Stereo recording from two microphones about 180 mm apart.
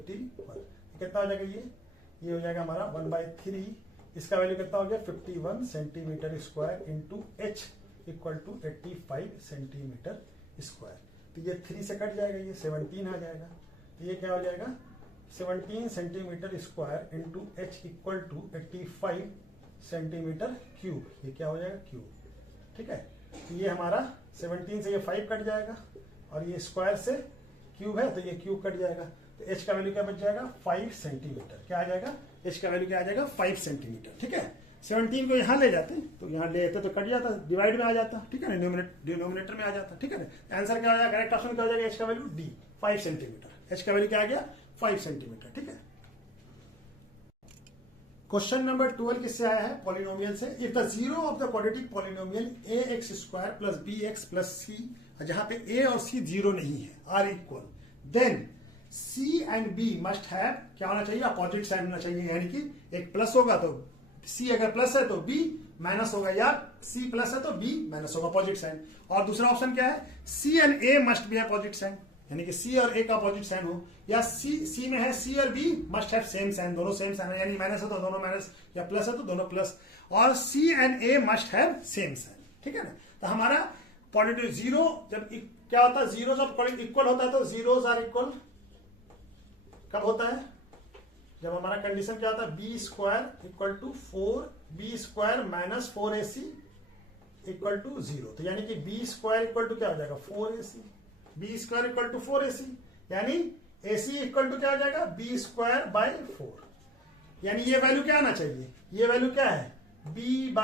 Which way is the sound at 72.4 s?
40° left (ahead or behind).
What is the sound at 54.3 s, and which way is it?
Speech, 60° left (ahead or behind).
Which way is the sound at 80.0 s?
65° left (ahead or behind).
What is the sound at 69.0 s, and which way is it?
Speech, 65° left (ahead or behind).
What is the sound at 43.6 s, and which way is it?
Speech, 65° left (ahead or behind).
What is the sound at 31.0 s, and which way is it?
Speech, 5° left (ahead or behind).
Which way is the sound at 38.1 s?
55° left (ahead or behind).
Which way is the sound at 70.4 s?
55° left (ahead or behind).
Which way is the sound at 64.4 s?
30° left (ahead or behind).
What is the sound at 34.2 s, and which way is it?
A man's voice, 40° left (ahead or behind).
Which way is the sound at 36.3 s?
35° left (ahead or behind).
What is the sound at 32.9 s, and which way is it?
Speech, 70° left (ahead or behind).